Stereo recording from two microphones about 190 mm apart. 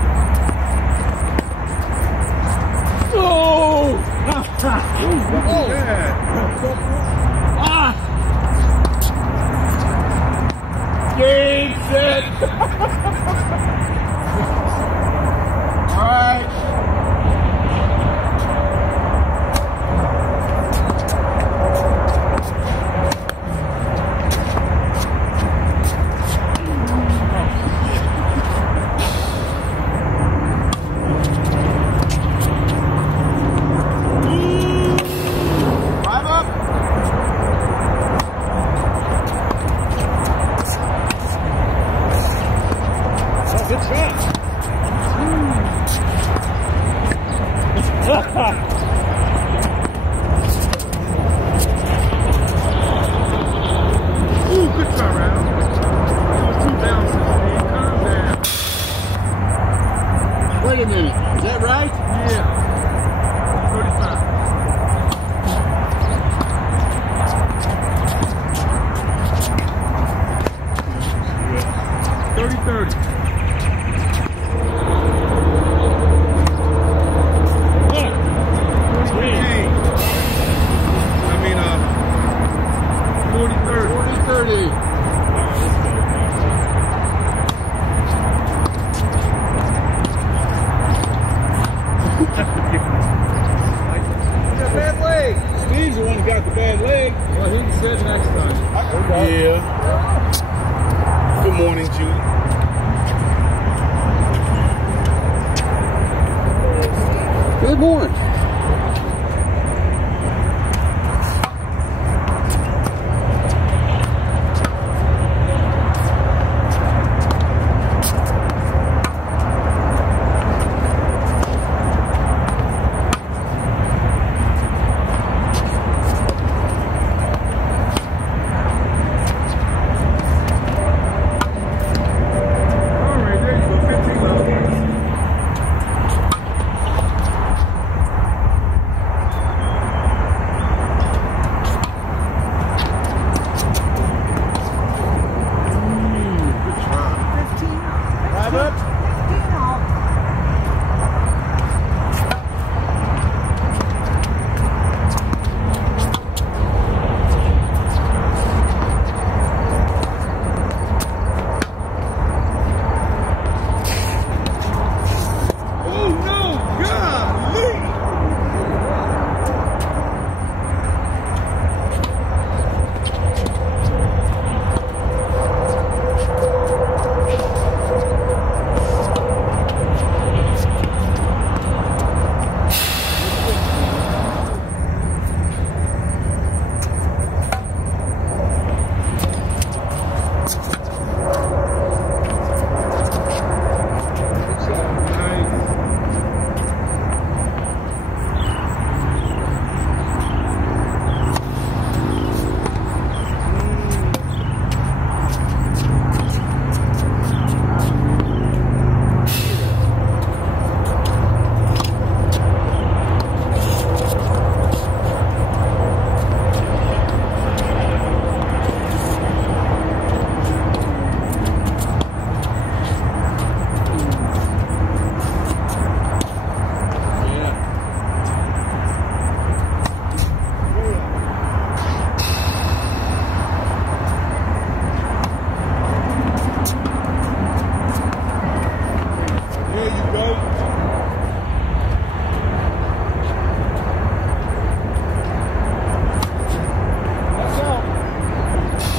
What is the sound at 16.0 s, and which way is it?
Speech, 20° right (ahead or behind).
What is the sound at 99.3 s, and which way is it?
Speech, 45° right (ahead or behind).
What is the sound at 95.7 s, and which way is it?
Speech, 40° right (ahead or behind).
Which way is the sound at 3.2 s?
15° left (ahead or behind).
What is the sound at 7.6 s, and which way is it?
Vehicle, 25° right (ahead or behind).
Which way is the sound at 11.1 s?
10° left (ahead or behind).